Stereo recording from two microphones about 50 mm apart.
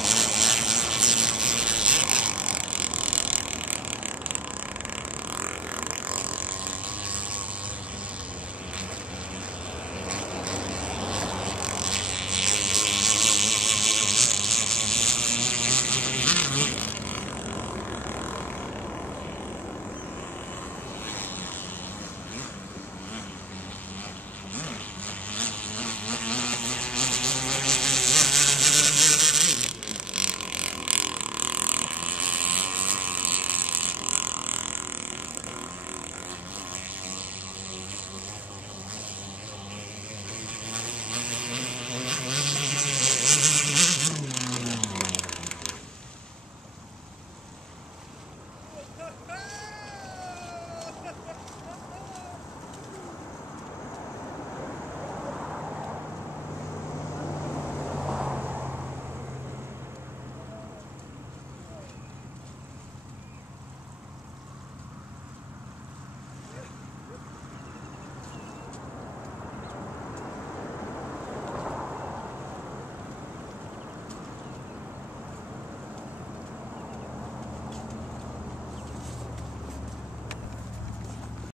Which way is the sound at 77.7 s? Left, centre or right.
Centre.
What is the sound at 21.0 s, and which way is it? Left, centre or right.
Vehicle, left.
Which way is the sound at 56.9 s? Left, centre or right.
Left.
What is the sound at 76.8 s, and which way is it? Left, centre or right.
Vehicle, centre.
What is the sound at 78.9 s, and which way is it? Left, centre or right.
Chicken, centre.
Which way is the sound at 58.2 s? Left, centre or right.
Right.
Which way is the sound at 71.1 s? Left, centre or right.
Centre.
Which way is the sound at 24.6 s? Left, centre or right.
Left.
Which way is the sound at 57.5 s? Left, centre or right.
Left.